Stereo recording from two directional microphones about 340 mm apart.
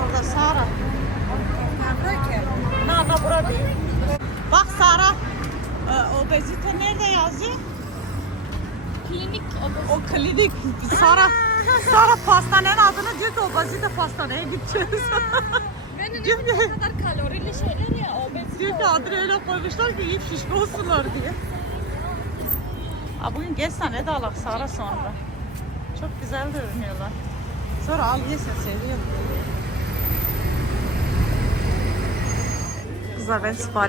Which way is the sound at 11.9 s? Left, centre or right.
Centre.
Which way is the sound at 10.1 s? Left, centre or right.
Centre.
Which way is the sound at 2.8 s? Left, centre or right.
Centre.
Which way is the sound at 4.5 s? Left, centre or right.
Centre.